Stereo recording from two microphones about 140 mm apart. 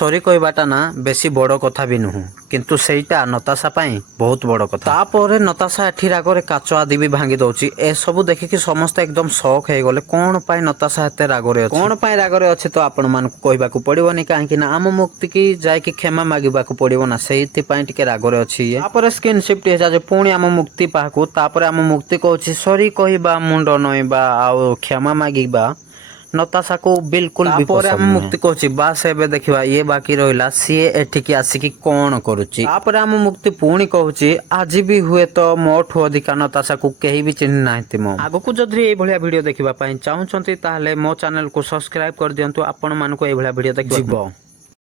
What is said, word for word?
ସରି କହିବାଟା ନା ବେଶୀ ବଡ଼ କଥା ବି ନୁହଁ, କିନ୍ତୁ ସେଇଟା ନତାଶା ପାଇଁ ବହୁତ ବଡ଼ କଥା। ତାପରେ ନତାଶା ଏଠି ରାଗରେ କାଚ ଆଦି ବି ଭାଙ୍ଗି ଦଉଛି। ଏସବୁ ଦେଖିକି ସମସ୍ତେ ଏକଦମ ସକ୍ ହେଇଗଲେ। କଣ ପାଇଁ ନତାଶା ଏତେ ରାଗରେ ଅଛି? କଣ ପାଇଁ ରାଗରେ ଅଛି ତ ଆପଣ ମାନଙ୍କୁ କହିବାକୁ ପଡିବନି, କାହିଁକି ନା ଆମ ମୁକ୍ତିକି ଯାଇକି କ୍ଷମା ମାଗିବାକୁ ପଡିବ ନା, ସେଇଥିପାଇଁ ଟିକେ ରାଗରେ ଅଛି ଇଏ। ତାପରେ ସ୍କ୍ରିନ୍ ସିଫ୍ଟ ହେଇଯାଉଛି ପୁଣି ଆମ ମୁକ୍ତି ପାଖକୁ। ତାପରେ ଆମ ମୁକ୍ତି କହୁଛି ସରି କହିବା, ମୁଣ୍ଡ ନଇଁବା ଆଉ କ୍ଷମା ମାଗିବା ନତାଶାକୁ ବିଲକୁଲ ବି ପସନ୍ଦ ନୁହେଁ। ଆମ ମୁକ୍ତି କହୁଛି ବାସ୍ ଏବେ ଦେଖିବା ଇଏ ବାକି ରହିଲା ସିଏ ଏଠିକି ଆସିକି କଣ କରୁଛି। ତାପରେ ଆମ ମୁକ୍ତି ପୁଣି କହୁଛି ଆଜି ବି ହୁଏତ ମୋଠୁ ଅଧିକା ନତାଶାକୁ କେହି ବି ଚିହ୍ନି ନାହାନ୍ତି। ମୁଁ ଆଗକୁ ଯଦି ଏଇଭଳିଆ ଭିଡିଓ ଦେଖିବା ପାଇଁ ଚାହୁଁଛନ୍ତି ତାହେଲେ ମୋ ଚ୍ୟାନେଲକୁ ସବସ୍କ୍ରାଇବ କରିଦିଅନ୍ତୁ। ଆପଣ ମାନଙ୍କୁ ଏଇଭଳିଆ ଭିଡିଓ ଦେଖିବାକୁ ଯିବ।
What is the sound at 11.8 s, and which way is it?
Speech, 45° right (ahead or behind).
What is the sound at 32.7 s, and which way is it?
Speech, 50° right (ahead or behind).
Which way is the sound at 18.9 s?
40° right (ahead or behind).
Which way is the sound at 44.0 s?
50° right (ahead or behind).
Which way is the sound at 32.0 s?
30° right (ahead or behind).